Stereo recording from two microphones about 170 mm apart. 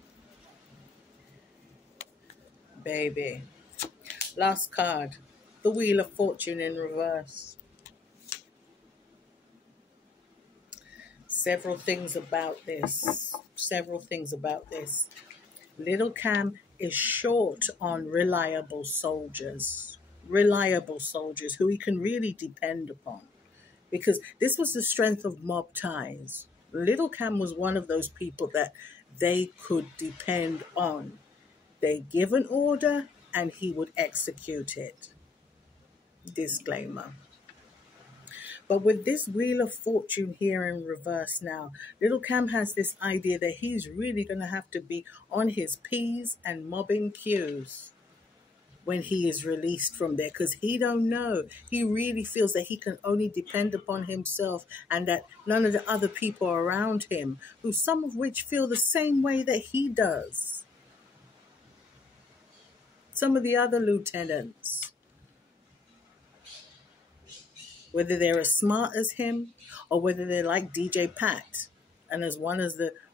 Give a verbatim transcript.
Baby. Last card. The Wheel of Fortune in reverse. Several things about this. Several things about this. Little Cam is short on reliable soldiers. Reliable soldiers who he can really depend upon. Because this was the strength of mob ties. Little Cam was one of those people that they could depend on. They give an order and he would execute it. Disclaimer. But with this Wheel of Fortune here in reverse now, Little Cam has this idea that he's really going to have to be on his P's and mobbing Q's when he is released from there, because he don't know. He really feels that he can only depend upon himself and that none of the other people around him, who some of which feel the same way that he does. Some of the other lieutenants, whether they're as smart as him or whether they're like D J Pat and as one as the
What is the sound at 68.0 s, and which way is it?
A man's voice, 10° right (ahead or behind).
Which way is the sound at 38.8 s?
10° right (ahead or behind).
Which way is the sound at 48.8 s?
10° right (ahead or behind).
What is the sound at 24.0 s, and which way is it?
Speech, 10° right (ahead or behind).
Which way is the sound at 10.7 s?
90° left.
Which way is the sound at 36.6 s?
10° right (ahead or behind).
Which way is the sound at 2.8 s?
10° right (ahead or behind).